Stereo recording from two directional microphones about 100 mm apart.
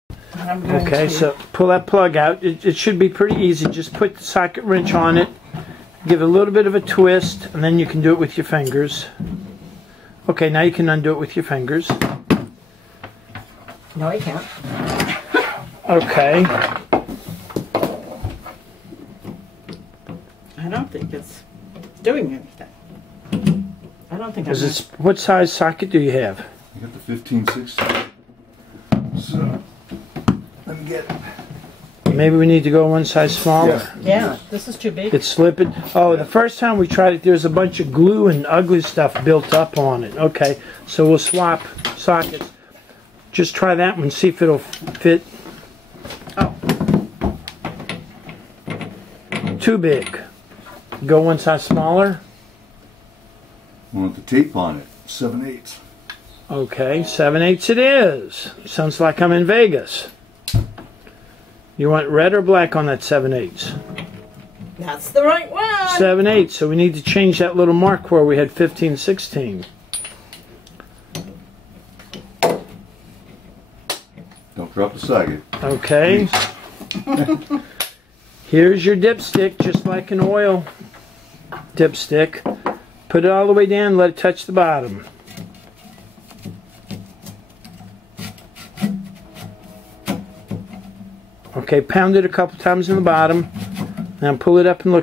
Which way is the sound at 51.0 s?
30° right (ahead or behind).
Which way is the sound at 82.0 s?
15° right (ahead or behind).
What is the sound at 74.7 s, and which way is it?
Speech, 45° right (ahead or behind).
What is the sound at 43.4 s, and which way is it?
Speech, 15° right (ahead or behind).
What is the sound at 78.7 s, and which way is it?
Speech, 15° right (ahead or behind).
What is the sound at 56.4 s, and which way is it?
Speech, 20° right (ahead or behind).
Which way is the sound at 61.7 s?
10° right (ahead or behind).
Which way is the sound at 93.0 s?
10° right (ahead or behind).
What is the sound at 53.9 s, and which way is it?
Speech, 40° right (ahead or behind).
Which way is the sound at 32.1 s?
15° right (ahead or behind).